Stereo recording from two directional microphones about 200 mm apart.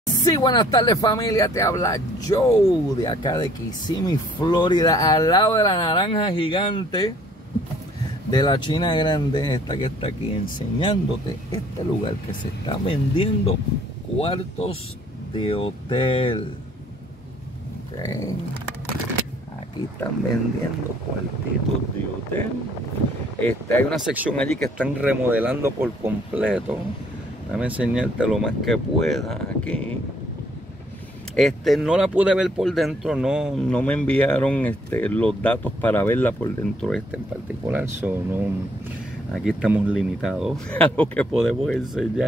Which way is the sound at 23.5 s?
10° left (ahead or behind).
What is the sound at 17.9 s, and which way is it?
Speech, 20° left (ahead or behind).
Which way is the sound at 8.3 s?
20° left (ahead or behind).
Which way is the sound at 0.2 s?
20° left (ahead or behind).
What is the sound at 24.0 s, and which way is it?
Speech, 5° right (ahead or behind).